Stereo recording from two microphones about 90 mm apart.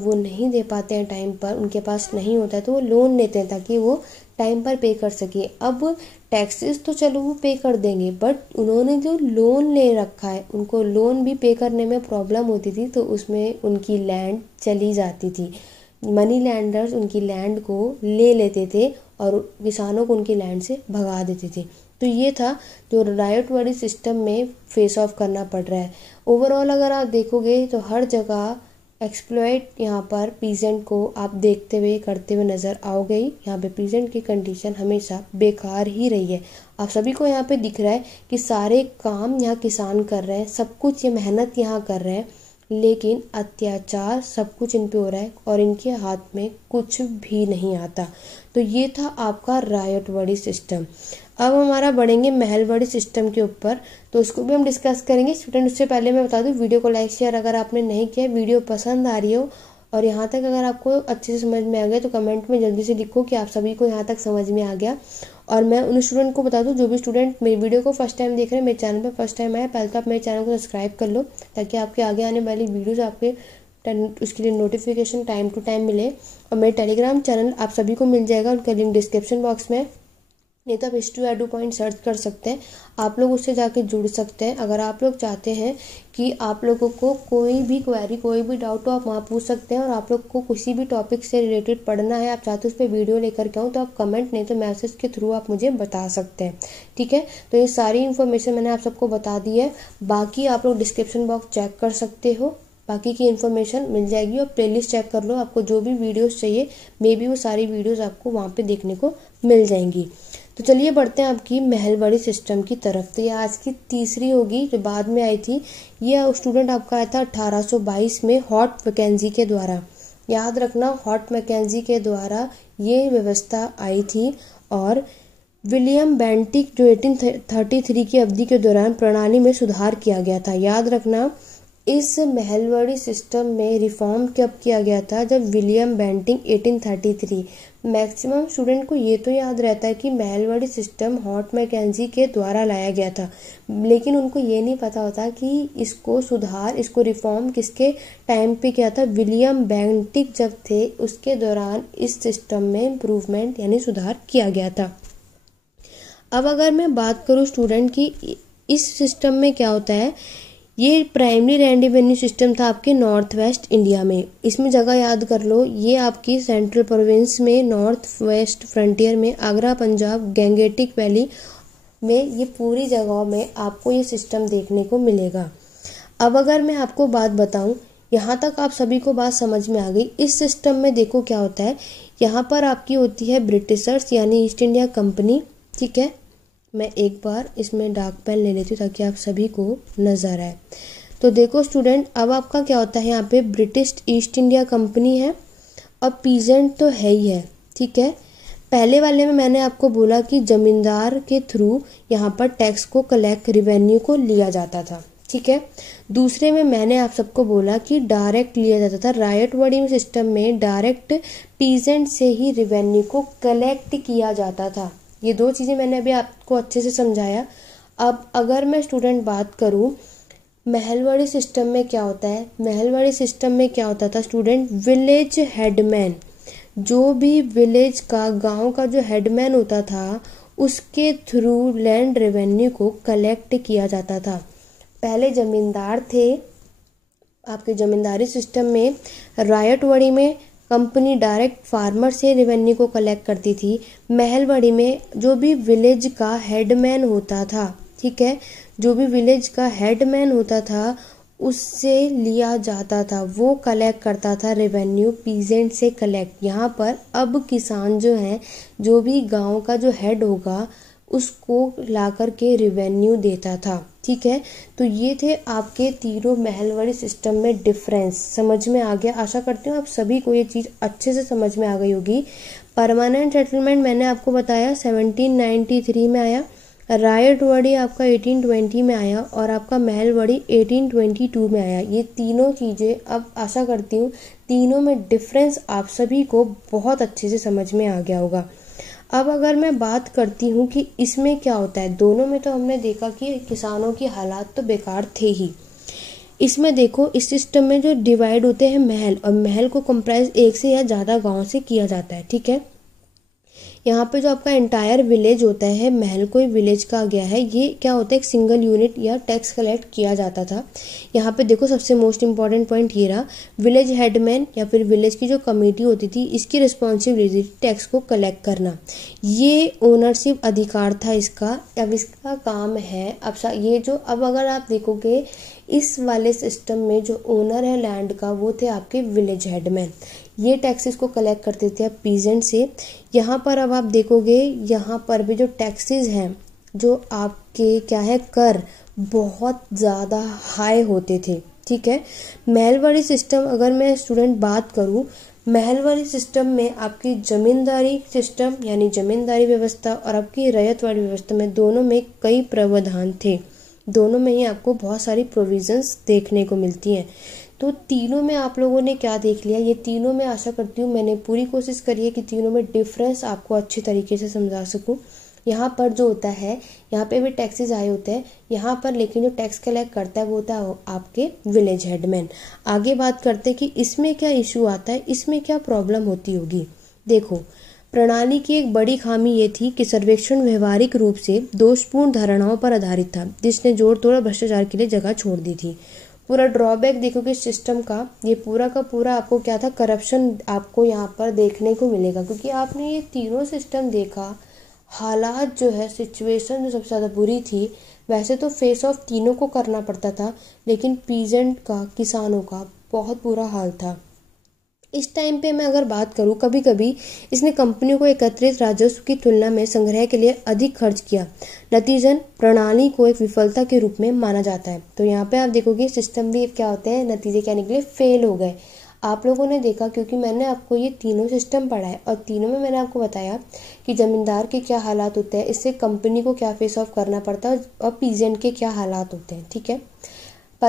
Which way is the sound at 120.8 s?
25° left (ahead or behind).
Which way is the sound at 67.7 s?
15° left (ahead or behind).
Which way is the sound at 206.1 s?
25° left (ahead or behind).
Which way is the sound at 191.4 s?
30° left (ahead or behind).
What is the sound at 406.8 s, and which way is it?
A woman's voice, 30° left (ahead or behind).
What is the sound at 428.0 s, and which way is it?
A woman's voice, 20° left (ahead or behind).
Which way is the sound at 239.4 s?
15° left (ahead or behind).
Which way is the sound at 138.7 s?
35° left (ahead or behind).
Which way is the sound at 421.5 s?
30° left (ahead or behind).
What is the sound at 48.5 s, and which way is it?
A woman's voice, 20° left (ahead or behind).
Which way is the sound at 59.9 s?
20° left (ahead or behind).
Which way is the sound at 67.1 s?
35° left (ahead or behind).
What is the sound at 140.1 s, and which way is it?
A woman's voice, 25° left (ahead or behind).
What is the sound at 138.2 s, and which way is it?
A woman's voice, 20° left (ahead or behind).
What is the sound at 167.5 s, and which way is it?
A woman's voice, 30° left (ahead or behind).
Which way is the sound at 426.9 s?
15° left (ahead or behind).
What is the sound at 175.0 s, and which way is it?
A woman's voice, 45° left (ahead or behind).